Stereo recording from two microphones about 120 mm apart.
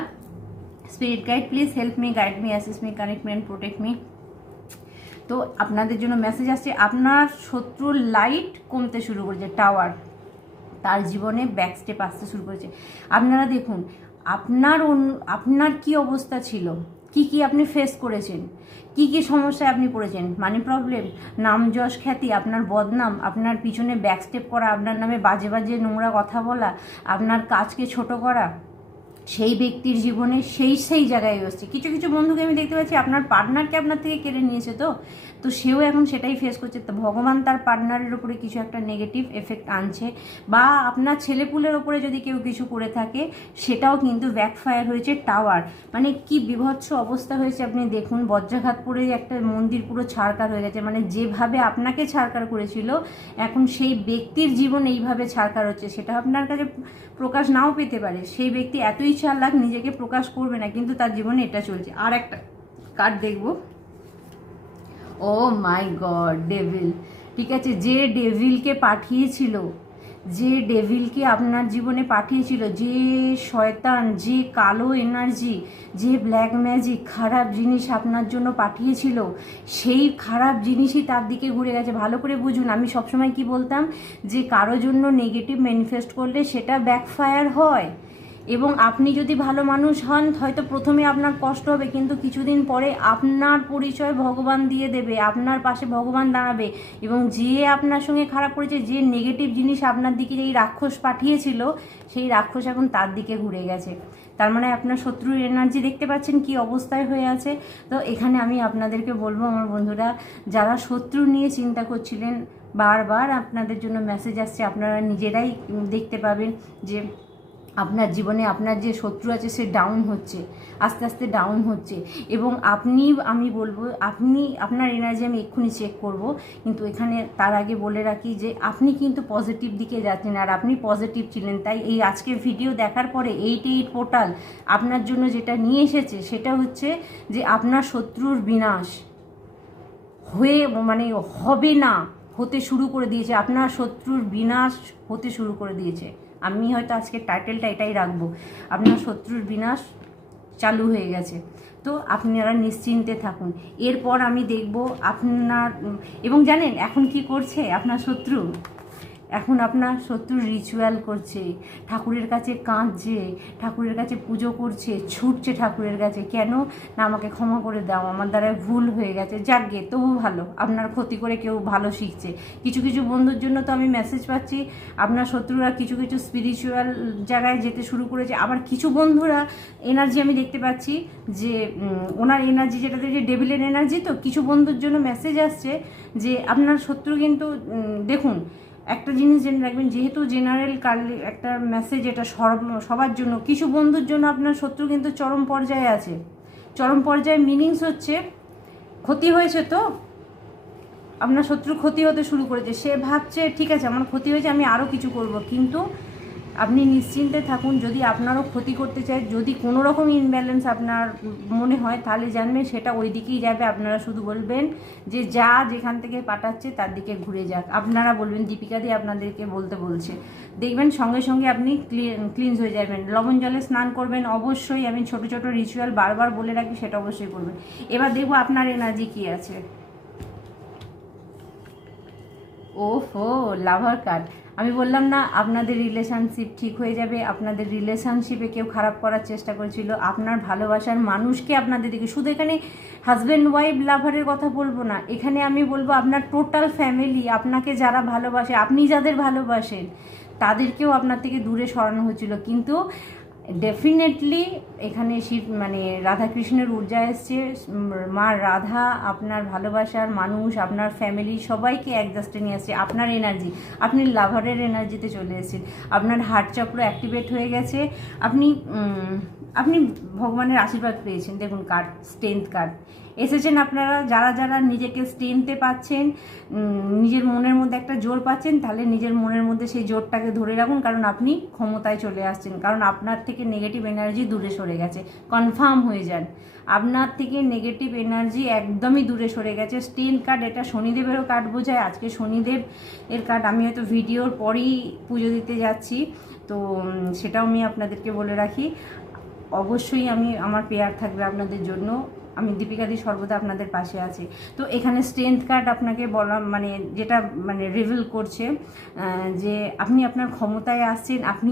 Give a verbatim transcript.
Spirit guide please help me, guide me, assist me, connect me and protect me. তো আপনাদের জন্য message আসছে, আপনার শত্রুর লাইট কমতে শুরু করেছে, টাওয়ার তার জীবনে ব্যাক স্টেপ আসতে শুরু করেছে। আপনারা দেখুন আপনার আপনার কি অবস্থা ছিল, কি কি আপনি ফেস করেছেন, কি কি সমস্যায় আপনি পড়েছেন, মানি প্রবলেম, নাম যশ খ্যাতি, আপনার বদনাম, আপনার পিছনে ব্যাক স্টেপ করা, আপনার নামে বাজে বাজে নোংরা কথা বলা, আপনার কাজকে ছোট করা, সেই ব্যক্তির জীবনে সেই সেই জায়গায় এসছে। কিছু কিছু বন্ধুকে আমি দেখতে পাচ্ছি আপনার পার্টনারকে আপনার থেকে কেড়ে নিয়েছে, তো তো সেও এখন সেটাই ফেস করছে। তো ভগবান তার পার্টনারের ওপরে কিছু একটা নেগেটিভ এফেক্ট আনছে, বা আপনার ছেলেপুলের ওপরে যদি কেউ কিছু করে থাকে সেটাও কিন্তু ব্যাকফায়ার হয়েছে। টাওয়ার মানে কি বিভৎস অবস্থা হয়েছে আপনি দেখুন, বজ্রাঘাত পড়ে একটা মন্দির পুরো ছাড়কার হয়ে গেছে। মানে যেভাবে আপনাকে ছাড়কার করেছিল এখন সেই ব্যক্তির জীবন এইভাবে ছাড়কার হচ্ছে, সেটা আপনার কাছে প্রকাশ নাও পেতে পারে। সেই ব্যক্তি এতই চালাক নিজেকে প্রকাশ করবে না, কিন্তু তার জীবনে এটা চলছে। আর একটা কার্ড দেখব, ও মাই গড, ডেভিল। ঠিক আছে, যে ডেভিলকে পাঠিয়েছিল, যে ডেভিলকে আপনার জীবনে পাঠিয়েছিল, যে শয়তান, যে কালো এনার্জি, যে ব্ল্যাক ম্যাজিক খারাপ জিনিস আপনার জন্য পাঠিয়েছিল, সেই খারাপ জিনিসই তার দিকে ঘুরে গেছে। ভালো করে বুঝুন, আমি সবসময় কি বলতাম যে কারো জন্য নেগেটিভ ম্যানিফেস্ট করলে সেটা ব্যাকফায়ার হয়, এবং আপনি যদি ভালো মানুষ হন হয়তো প্রথমে আপনার কষ্ট হবে, কিন্তু কিছুদিন পরে আপনার পরিচয় ভগবান দিয়ে দেবে, আপনার পাশে ভগবান দাঁড়াবে। এবং যে আপনার সঙ্গে খারাপ করেছে, যে নেগেটিভ জিনিস আপনার দিকে যেই রাক্ষস পাঠিয়েছিল, সেই রাক্ষস এখন তার দিকে ঘুরে গেছে। তার মানে আপনার শত্রুর এনার্জি দেখতে পাচ্ছেন কি অবস্থায় হয়ে আছে। তো এখানে আমি আপনাদেরকে বলবো আমার বন্ধুরা, যারা শত্রু নিয়ে চিন্তা করছিলেন, বারবার আপনাদের জন্য মেসেজ আসছে, আপনারা নিজেরাই দেখতে পাবেন যে আপনার জীবনে আপনার যে শত্রু আছে সে ডাউন হচ্ছে, আস্তে আস্তে ডাউন হচ্ছে। এবং আপনি, আমি বলবো আপনি, আপনার এনার্জি আমি এক্ষুনি চেক করব, কিন্তু এখানে তার আগে বলে রাখি যে আপনি কিন্তু পজিটিভ দিকে যাচ্ছেন, আর আপনি পজিটিভ ছিলেন। তাই এই আজকের ভিডিও দেখার পরে এইট এইট পোর্টাল আপনার জন্য যেটা নিয়ে এসেছে সেটা হচ্ছে যে আপনার শত্রুর বিনাশ হয়ে মানে হবে না, হতে শুরু করে দিয়েছে। আপনার শত্রুর বিনাশ হতে শুরু করে দিয়েছে। আমি হয়তো আজকে টাইটেলটা এটাই রাখবো, আপনার শত্রুর বিনাশ চালু হয়ে গেছে। তো আপনারা নিশ্চিন্তে থাকুন। এরপর আমি দেখব আপনার, এবং জানেন এখন কি করছে আপনার শত্রু, এখন আপনার শত্রু রিচুয়াল করছে, ঠাকুরের কাছে কাঁদছে, ঠাকুরের কাছে পুজো করছে, ছুটছে ঠাকুরের কাছে, কেন না আমাকে ক্ষমা করে দাও, আমার দ্বারা ভুল হয়ে গেছে। যাকগে, তবু ভালো, আপনার ক্ষতি করে কেউ ভালো শিখছে। কিছু কিছু বন্ধুর জন্য তো আমি মেসেজ পাচ্ছি আপনার শত্রুরা কিছু কিছু স্পিরিচুয়াল জায়গায় যেতে শুরু করেছে। আবার কিছু বন্ধুরা এনার্জি আমি দেখতে পাচ্ছি যে ওনার এনার্জি যেটা যে ডেভিলের এনার্জি, তো কিছু বন্ধুর জন্য মেসেজ আসছে যে আপনার শত্রু কিন্তু দেখুন একটা জিনিস জেনে রাখবেন, যেহেতু জেনারেল কার্লি একটা মেসেজ, এটা সবার জন্য, কিছু বন্ধুর জন্য আপনার শত্রু কিন্তু চরম পর্যায়ে আছে। চরম পর্যায়ে মিনিংস হচ্ছে ক্ষতি হয়েছে, তো আপনার শত্রু ক্ষতি হতে শুরু করেছে। সে ভাবছে ঠিক আছে আমার ক্ষতি হয়েছে, আমি আরও কিছু করব, কিন্তু আপনি নিশ্চিন্তে থাকুন। যদি আপনারও ক্ষতি করতে চায়, যদি কোনো রকম ইনব্যালেন্স আপনার মনে হয়, তাহলে জানবেন সেটা ওই দিকেই যাবে। আপনারা শুধু বলবেন যে যা যেখান থেকে পাঠাচ্ছে তার দিকে ঘুরে যাক। আপনারা বলবেন, দীপিকা দি আপনাদেরকে বলতে বলছে, দেখবেন সঙ্গে সঙ্গে আপনি ক্লিনস হয়ে যাবেন। লবণ জলে স্নান করবেন অবশ্যই, আমি ছোট ছোট রিচুয়াল বারবার বলে রাখি, সেটা অবশ্যই করবেন। এবার দেখবো আপনার এনার্জি কী আছে। ওহো, লাভার কার্ড। আমি বললাম না আপনাদের রিলেশনশিপ ঠিক হয়ে যাবে। আপনাদের রিলেশনশিপে কেউ খারাপ করার চেষ্টা করেছিল, আপনার ভালোবাসার মানুষকে আপনাদের দিকে, শুধু এখানে হাজব্যান্ড ওয়াইফ লাভারের কথা বলবো না, এখানে আমি বলবো আপনার টোটাল ফ্যামিলি, আপনাকে যারা ভালোবাসে, আপনি যাদের ভালোবাসেন তাদেরকেও আপনার থেকে দূরে সরানো হয়েছিল। কিন্তু ডেফিনেটলি এখানে শিব মানে রাধাকৃষ্ণের ঊর্জা এসছে। মা রাধা আপনার ভালোবাসার মানুষ, আপনার ফ্যামিলি সবাইকে অ্যাডজাস্টে নিয়ে আসছে। আপনার এনার্জি, আপনি লাভারের এনার্জিতে চলে এসেছেন, আপনার হার্ট চক্র অ্যাক্টিভেট হয়ে গেছে, আপনি আপনি ভগবানের আশীর্বাদ পেয়েছেন। দেখুন কার্ড, স্ট্রেংথ কার্ড এসেছেন। আপনারা যারা যারা নিজেকে স্ট্রেংথে পাচ্ছেন, নিজের মনের মধ্যে একটা জোর পাচ্ছেন, তাহলে নিজের মনের মধ্যে সেই জোরটাকে ধরে রাখুন, কারণ আপনি ক্ষমতায় চলে আসছেন, কারণ আপনার থেকে নেগেটিভ এনার্জি দূরে সরে গেছে। কনফার্ম হয়ে যান, আপনার থেকে নেগেটিভ এনার্জি একদমই দূরে সরে গেছে। স্ট্রেংথ কার্ড, এটা শনিদেবেরও কার্ড বোঝায়। আজকে শনিদেব এর কার্ড, আমি হয়তো ভিডিওর পরেই পুজো দিতে যাচ্ছি, তো সেটাও আমি আপনাদেরকে বলে রাখি। অবশ্যই আমি আমার পেয়ার থাকবে আপনাদের জন্য, আমি দীপিকা দি সর্বদা আপনাদের পাশে আছি। তো এখানে স্ট্রেংথ কার্ড আপনাকে বলা মানে যেটা মানে রিভিল করছে যে আপনি আপনার ক্ষমতায় আসছেন, আপনি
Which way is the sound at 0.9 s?
20° left (ahead or behind).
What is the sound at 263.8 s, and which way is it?
A woman's voice, 25° left (ahead or behind).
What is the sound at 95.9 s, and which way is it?
A woman's voice, 20° left (ahead or behind).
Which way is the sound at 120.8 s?
30° left (ahead or behind).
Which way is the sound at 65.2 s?
30° left (ahead or behind).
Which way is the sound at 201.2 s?
25° left (ahead or behind).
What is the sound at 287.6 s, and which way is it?
A woman's voice, 30° left (ahead or behind).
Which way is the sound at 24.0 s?
20° left (ahead or behind).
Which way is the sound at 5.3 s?
20° left (ahead or behind).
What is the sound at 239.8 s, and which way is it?
A woman's voice, 20° left (ahead or behind).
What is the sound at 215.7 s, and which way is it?
A woman's voice, 25° left (ahead or behind).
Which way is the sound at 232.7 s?
30° left (ahead or behind).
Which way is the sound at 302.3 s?
30° left (ahead or behind).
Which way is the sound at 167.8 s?
20° left (ahead or behind).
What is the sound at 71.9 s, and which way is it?
A woman's voice, 25° left (ahead or behind).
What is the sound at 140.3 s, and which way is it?
A woman's voice, 25° left (ahead or behind).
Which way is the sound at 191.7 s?
20° left (ahead or behind).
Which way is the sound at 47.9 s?
25° left (ahead or behind).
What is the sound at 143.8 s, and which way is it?
A woman's voice, 25° left (ahead or behind).